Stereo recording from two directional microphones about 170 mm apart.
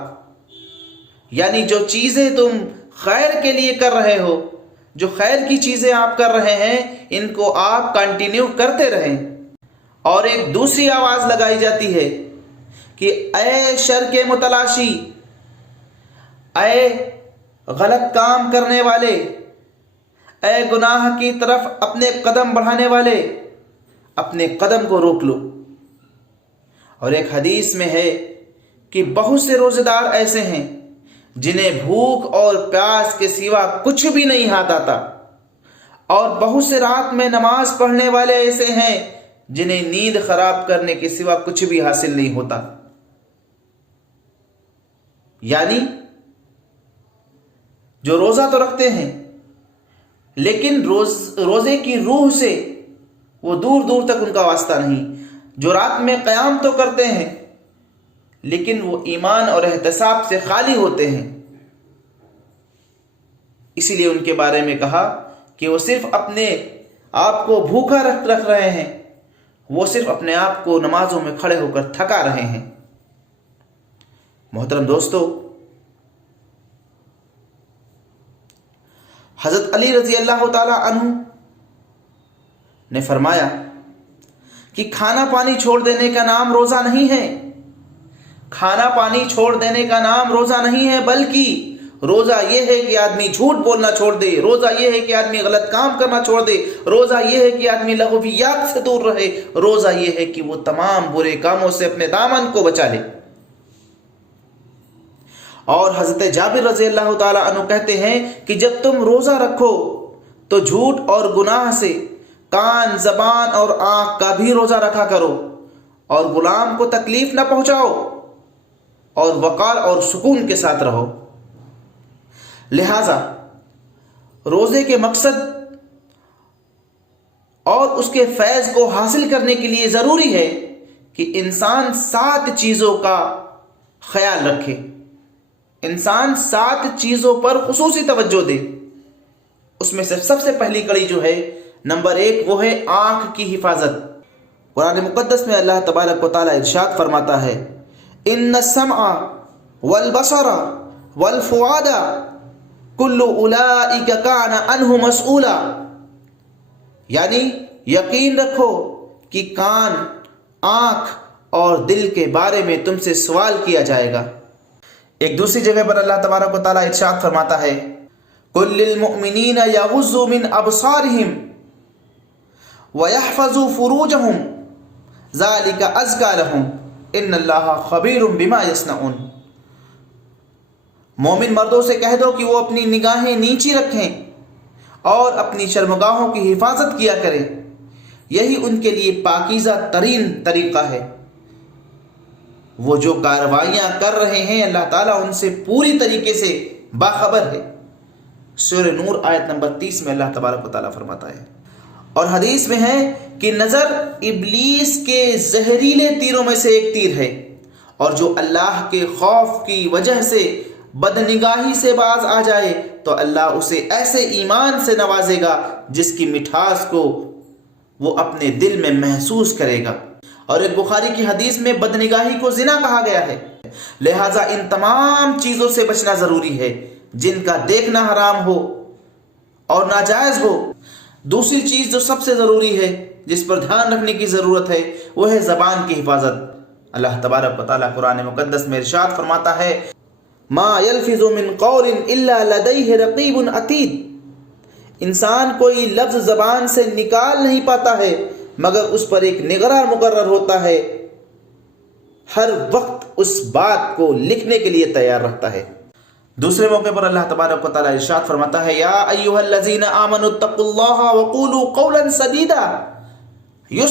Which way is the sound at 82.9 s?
15° right (ahead or behind).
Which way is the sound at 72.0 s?
10° right (ahead or behind).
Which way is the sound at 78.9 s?
20° right (ahead or behind).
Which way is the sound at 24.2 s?
10° right (ahead or behind).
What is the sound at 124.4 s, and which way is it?
A man's voice, 15° right (ahead or behind).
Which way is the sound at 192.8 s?
25° right (ahead or behind).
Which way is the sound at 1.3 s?
10° right (ahead or behind).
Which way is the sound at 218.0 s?
20° right (ahead or behind).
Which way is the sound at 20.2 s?
10° right (ahead or behind).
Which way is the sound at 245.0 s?
15° right (ahead or behind).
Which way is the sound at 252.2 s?
15° right (ahead or behind).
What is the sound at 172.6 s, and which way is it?
A man's voice, 20° right (ahead or behind).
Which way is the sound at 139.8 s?
10° right (ahead or behind).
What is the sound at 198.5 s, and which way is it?
A man's voice, 25° right (ahead or behind).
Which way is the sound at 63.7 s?
15° right (ahead or behind).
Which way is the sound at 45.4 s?
15° right (ahead or behind).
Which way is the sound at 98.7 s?
Centre (ahead or behind).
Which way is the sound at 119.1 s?
15° right (ahead or behind).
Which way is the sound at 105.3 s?
15° right (ahead or behind).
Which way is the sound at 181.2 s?
20° right (ahead or behind).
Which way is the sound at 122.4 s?
20° right (ahead or behind).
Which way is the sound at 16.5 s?
10° right (ahead or behind).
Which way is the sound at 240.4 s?
20° right (ahead or behind).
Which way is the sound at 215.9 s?
20° right (ahead or behind).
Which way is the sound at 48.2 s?
15° right (ahead or behind).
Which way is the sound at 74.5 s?
15° right (ahead or behind).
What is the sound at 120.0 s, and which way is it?
A man's voice, 10° right (ahead or behind).